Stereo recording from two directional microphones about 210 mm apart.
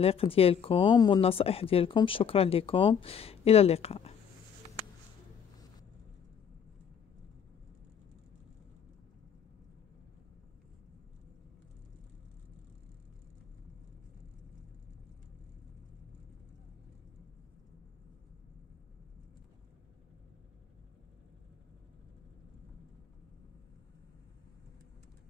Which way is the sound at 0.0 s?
25° left (ahead or behind).